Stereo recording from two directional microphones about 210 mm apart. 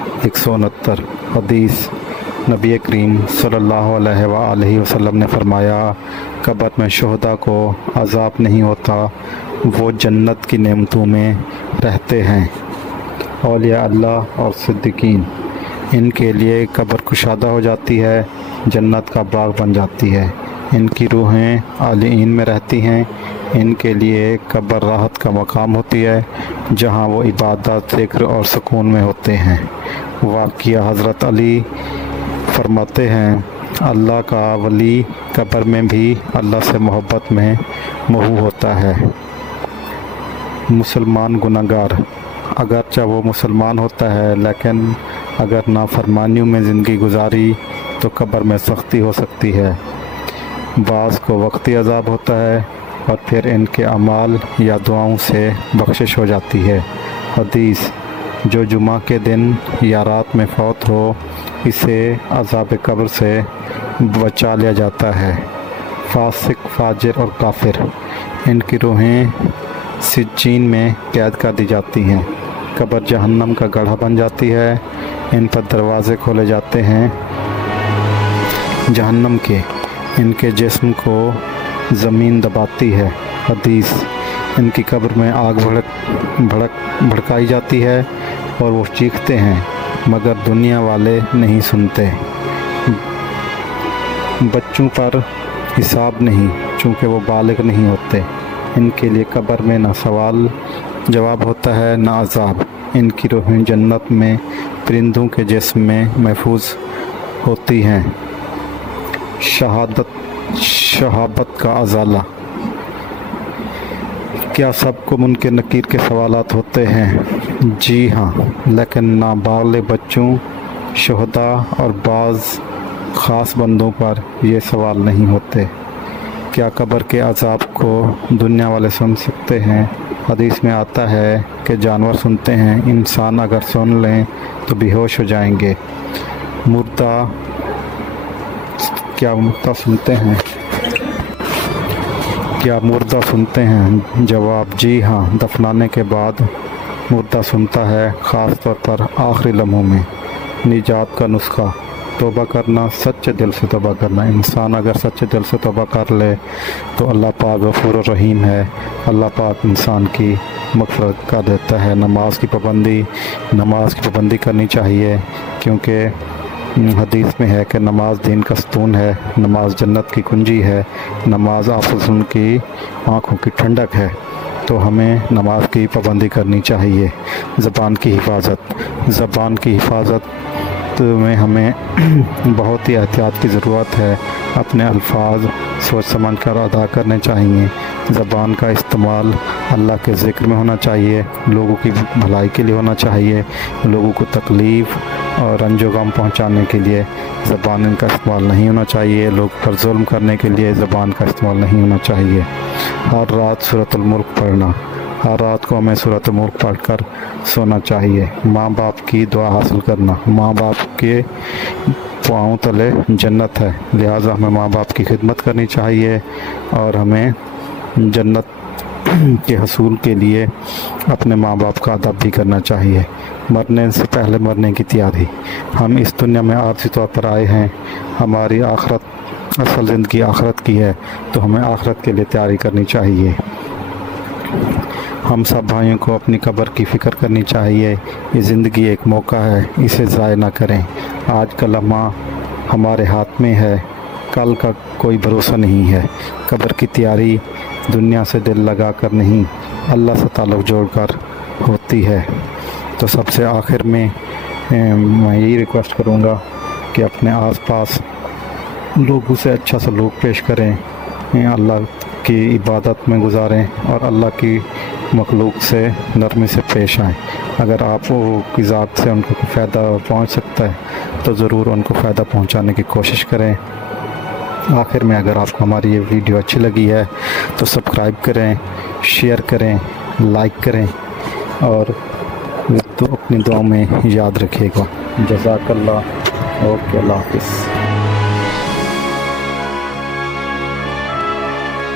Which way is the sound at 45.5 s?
50° left (ahead or behind).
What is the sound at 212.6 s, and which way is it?
Speech, 55° left (ahead or behind).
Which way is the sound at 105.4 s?
55° left (ahead or behind).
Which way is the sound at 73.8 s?
50° left (ahead or behind).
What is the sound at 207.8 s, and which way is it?
Speech, 45° left (ahead or behind).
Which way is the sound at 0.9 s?
45° left (ahead or behind).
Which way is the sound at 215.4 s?
55° left (ahead or behind).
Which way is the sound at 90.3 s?
55° left (ahead or behind).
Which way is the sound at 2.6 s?
55° left (ahead or behind).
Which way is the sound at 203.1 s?
50° left (ahead or behind).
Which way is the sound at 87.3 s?
55° left (ahead or behind).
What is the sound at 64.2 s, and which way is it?
Speech, 55° left (ahead or behind).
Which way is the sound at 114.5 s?
55° left (ahead or behind).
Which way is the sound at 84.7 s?
55° left (ahead or behind).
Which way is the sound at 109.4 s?
50° left (ahead or behind).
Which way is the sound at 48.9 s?
50° left (ahead or behind).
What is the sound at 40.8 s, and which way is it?
Speech, 50° left (ahead or behind).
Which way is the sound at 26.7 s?
55° left (ahead or behind).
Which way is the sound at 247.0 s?
55° left (ahead or behind).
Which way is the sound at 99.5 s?
45° left (ahead or behind).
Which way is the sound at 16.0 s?
55° left (ahead or behind).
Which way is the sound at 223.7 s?
55° left (ahead or behind).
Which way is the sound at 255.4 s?
50° left (ahead or behind).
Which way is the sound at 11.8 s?
55° left (ahead or behind).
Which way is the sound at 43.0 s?
55° left (ahead or behind).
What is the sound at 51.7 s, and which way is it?
Speech, 55° left (ahead or behind).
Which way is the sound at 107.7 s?
55° left (ahead or behind).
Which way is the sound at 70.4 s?
55° left (ahead or behind).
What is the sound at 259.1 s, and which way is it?
Speech, 50° left (ahead or behind).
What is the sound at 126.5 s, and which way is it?
Speech, 55° left (ahead or behind).